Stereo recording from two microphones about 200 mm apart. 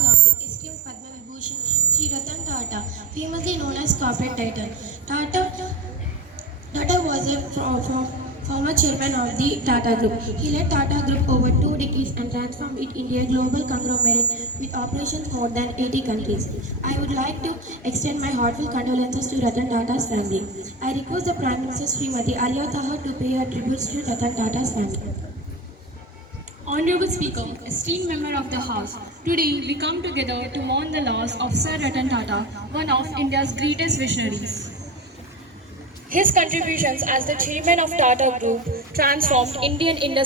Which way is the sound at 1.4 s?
40° right (ahead or behind).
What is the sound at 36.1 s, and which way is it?
A woman's voice, 40° right (ahead or behind).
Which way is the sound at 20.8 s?
40° right (ahead or behind).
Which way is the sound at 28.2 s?
50° right (ahead or behind).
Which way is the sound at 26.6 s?
40° right (ahead or behind).